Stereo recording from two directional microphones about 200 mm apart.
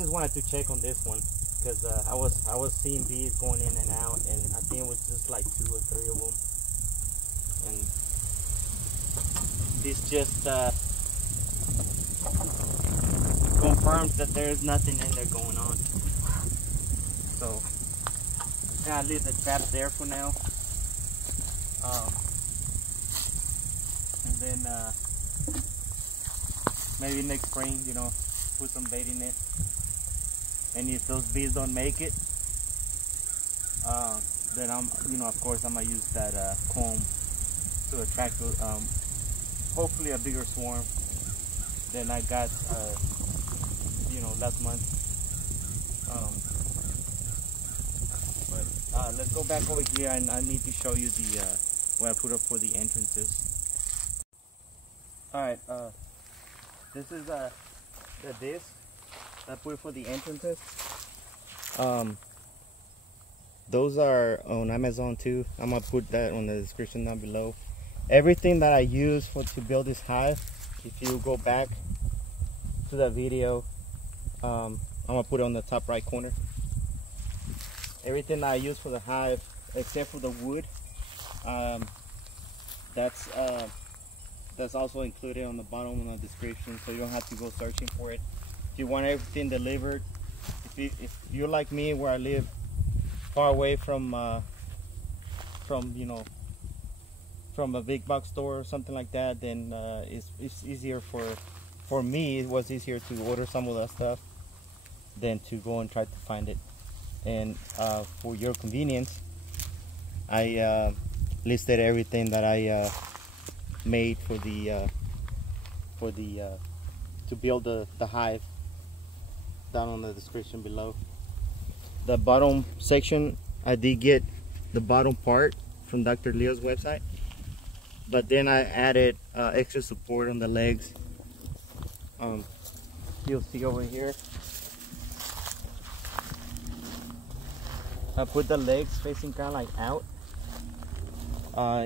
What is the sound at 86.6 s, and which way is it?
Speech, 10° left (ahead or behind).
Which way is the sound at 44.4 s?
15° right (ahead or behind).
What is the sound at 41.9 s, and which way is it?
Speech, 10° right (ahead or behind).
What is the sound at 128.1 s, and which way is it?
Speech, 45° left (ahead or behind).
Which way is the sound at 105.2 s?
30° left (ahead or behind).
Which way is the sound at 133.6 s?
15° right (ahead or behind).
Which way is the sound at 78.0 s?
30° left (ahead or behind).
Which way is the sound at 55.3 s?
10° left (ahead or behind).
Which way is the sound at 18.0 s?
5° right (ahead or behind).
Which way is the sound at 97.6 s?
30° left (ahead or behind).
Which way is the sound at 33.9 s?
15° right (ahead or behind).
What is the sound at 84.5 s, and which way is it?
Speech, 35° left (ahead or behind).